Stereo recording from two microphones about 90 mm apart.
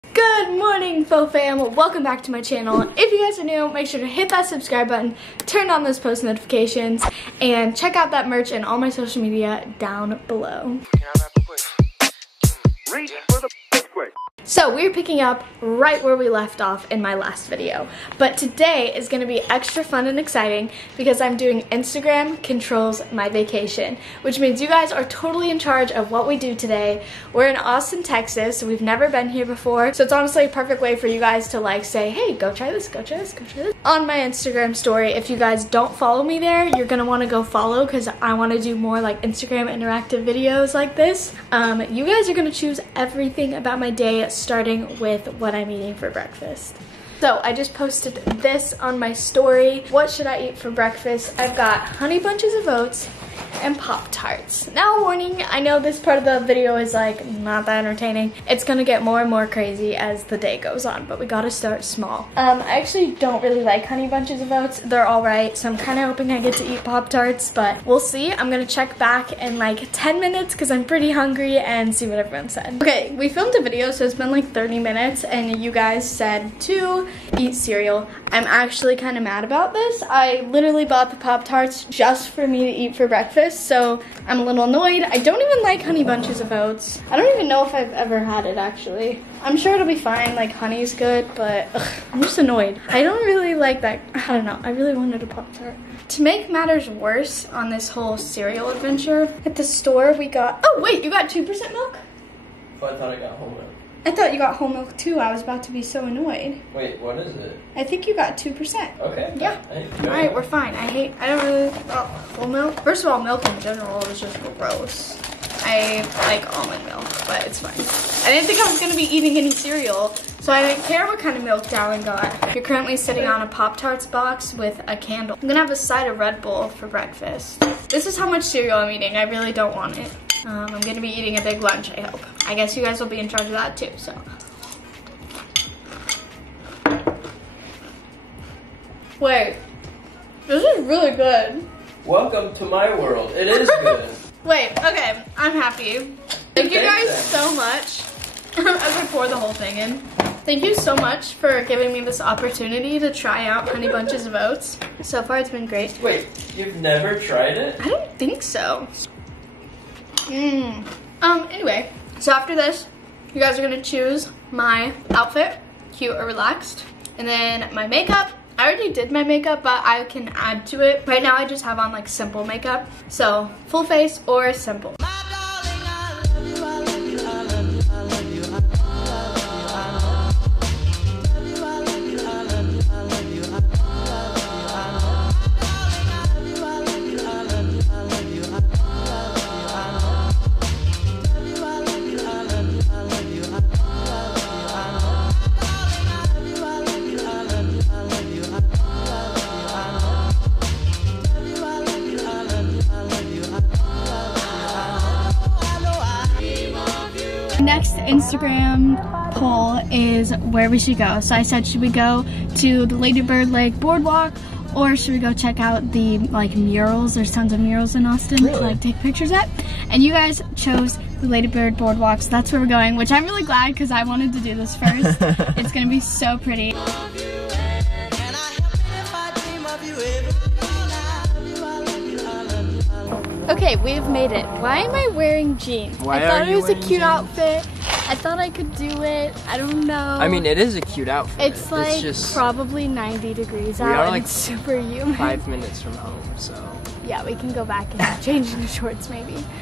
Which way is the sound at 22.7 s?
5° left (ahead or behind).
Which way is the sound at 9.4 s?
5° left (ahead or behind).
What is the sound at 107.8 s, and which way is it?
A woman's voice, 15° left (ahead or behind).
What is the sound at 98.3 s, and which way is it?
A woman's voice, 15° left (ahead or behind).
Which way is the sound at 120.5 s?
15° left (ahead or behind).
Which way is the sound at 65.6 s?
15° right (ahead or behind).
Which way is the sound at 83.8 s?
15° left (ahead or behind).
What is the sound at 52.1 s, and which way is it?
A woman's voice, 15° left (ahead or behind).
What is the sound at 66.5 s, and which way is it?
A woman's voice, 15° left (ahead or behind).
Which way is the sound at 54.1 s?
15° left (ahead or behind).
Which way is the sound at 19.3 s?
10° left (ahead or behind).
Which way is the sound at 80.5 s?
Centre (ahead or behind).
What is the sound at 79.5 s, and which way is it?
A woman's voice, 15° right (ahead or behind).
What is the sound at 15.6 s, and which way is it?
A woman's voice, 5° right (ahead or behind).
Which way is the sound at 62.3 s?
20° right (ahead or behind).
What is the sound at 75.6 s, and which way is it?
A woman's voice, 10° right (ahead or behind).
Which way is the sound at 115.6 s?
10° left (ahead or behind).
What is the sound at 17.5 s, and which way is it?
Speech, 10° right (ahead or behind).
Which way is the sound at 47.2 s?
15° left (ahead or behind).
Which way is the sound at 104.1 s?
5° left (ahead or behind).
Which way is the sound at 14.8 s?
10° left (ahead or behind).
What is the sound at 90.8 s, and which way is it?
A woman's voice, 10° left (ahead or behind).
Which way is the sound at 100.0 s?
Centre (ahead or behind).